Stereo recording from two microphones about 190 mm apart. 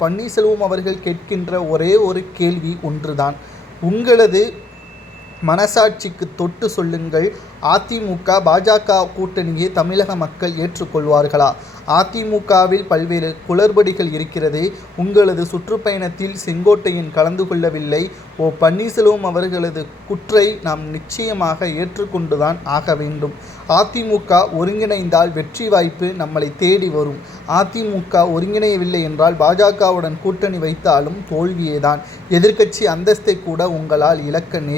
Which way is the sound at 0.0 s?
15° left (ahead or behind).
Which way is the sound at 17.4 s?
15° left (ahead or behind).